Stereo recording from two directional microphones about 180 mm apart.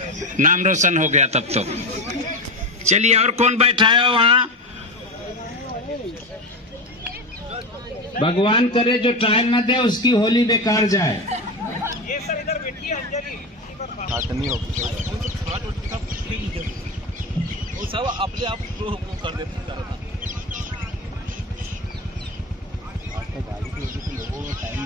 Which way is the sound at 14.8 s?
45° right (ahead or behind).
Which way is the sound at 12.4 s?
45° left (ahead or behind).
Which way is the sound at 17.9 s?
30° right (ahead or behind).